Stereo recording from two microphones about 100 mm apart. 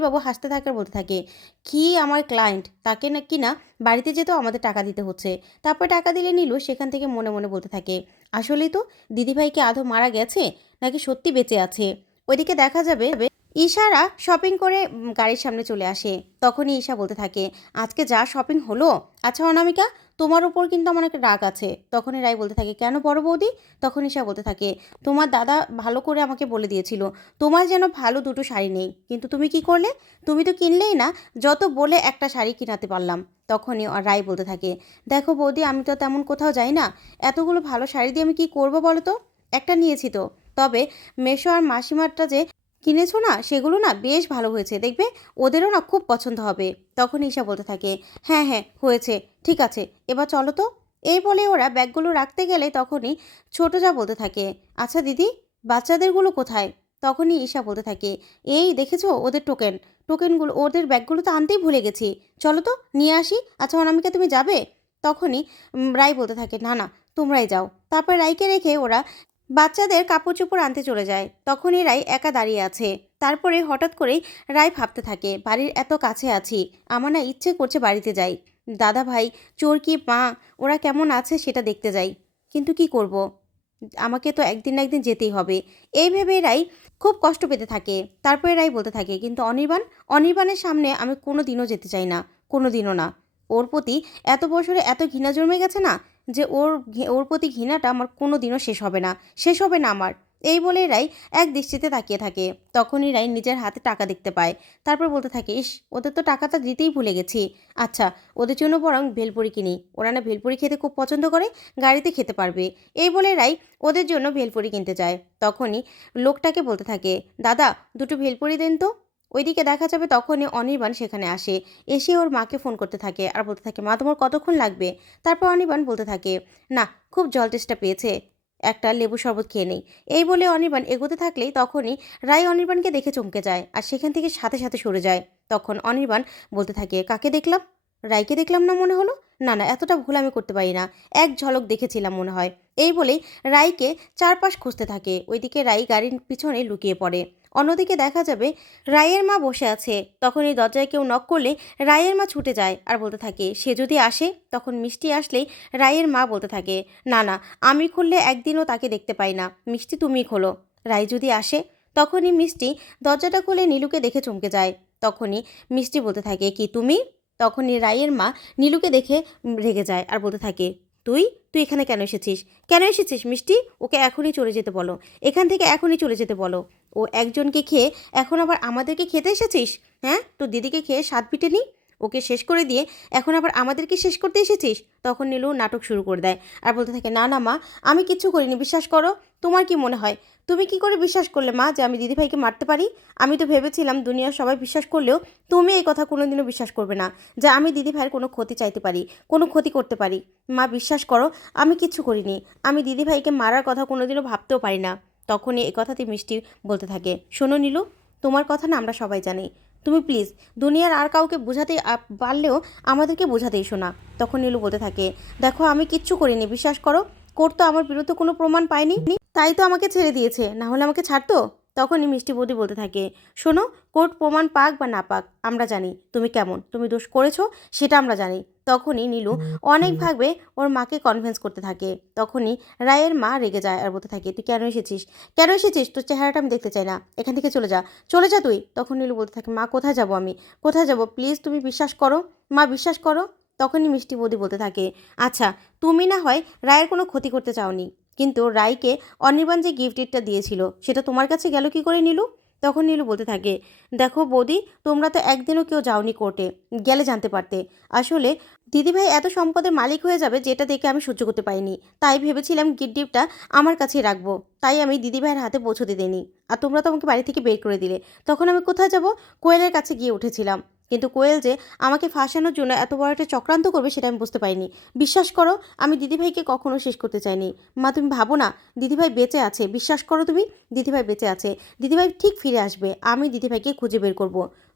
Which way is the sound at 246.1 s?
30° left (ahead or behind).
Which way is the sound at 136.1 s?
35° left (ahead or behind).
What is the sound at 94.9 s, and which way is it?
A woman's voice, 35° left (ahead or behind).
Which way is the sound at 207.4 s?
15° left (ahead or behind).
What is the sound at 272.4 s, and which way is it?
Speech, 20° left (ahead or behind).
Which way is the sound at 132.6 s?
20° left (ahead or behind).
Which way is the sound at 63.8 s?
25° left (ahead or behind).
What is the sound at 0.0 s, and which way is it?
A woman's voice, 40° left (ahead or behind).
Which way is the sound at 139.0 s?
35° left (ahead or behind).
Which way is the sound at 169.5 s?
30° left (ahead or behind).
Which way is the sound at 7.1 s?
30° left (ahead or behind).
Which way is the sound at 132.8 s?
30° left (ahead or behind).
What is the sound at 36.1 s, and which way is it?
A woman's voice, 30° left (ahead or behind).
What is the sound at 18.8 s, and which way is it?
A woman's voice, 35° left (ahead or behind).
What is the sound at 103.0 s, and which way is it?
A woman's voice, 60° left (ahead or behind).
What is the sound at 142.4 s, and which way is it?
A woman's voice, 40° left (ahead or behind).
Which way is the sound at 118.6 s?
30° left (ahead or behind).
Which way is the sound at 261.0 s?
20° left (ahead or behind).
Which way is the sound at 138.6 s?
20° left (ahead or behind).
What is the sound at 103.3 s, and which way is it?
A woman's voice, 40° left (ahead or behind).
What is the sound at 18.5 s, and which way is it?
A woman's voice, 20° left (ahead or behind).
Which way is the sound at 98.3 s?
30° left (ahead or behind).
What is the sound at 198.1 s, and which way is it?
A woman's voice, 20° left (ahead or behind).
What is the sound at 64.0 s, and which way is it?
A woman's voice, 35° left (ahead or behind).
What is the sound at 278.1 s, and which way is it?
Speech, 40° left (ahead or behind).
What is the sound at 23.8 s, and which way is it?
A woman's voice, 35° left (ahead or behind).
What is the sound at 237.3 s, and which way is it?
A woman's voice, 35° left (ahead or behind).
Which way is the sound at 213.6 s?
25° left (ahead or behind).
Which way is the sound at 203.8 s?
15° left (ahead or behind).